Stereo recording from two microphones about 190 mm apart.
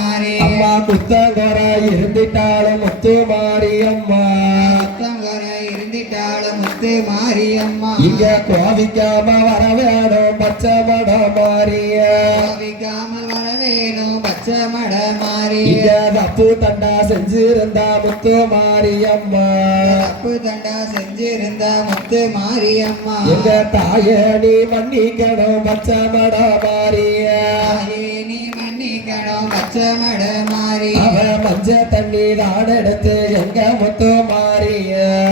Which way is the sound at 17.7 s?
65° right (ahead or behind).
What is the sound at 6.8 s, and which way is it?
Music, 60° right (ahead or behind).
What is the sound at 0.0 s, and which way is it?
Music, 60° right (ahead or behind).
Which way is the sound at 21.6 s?
60° right (ahead or behind).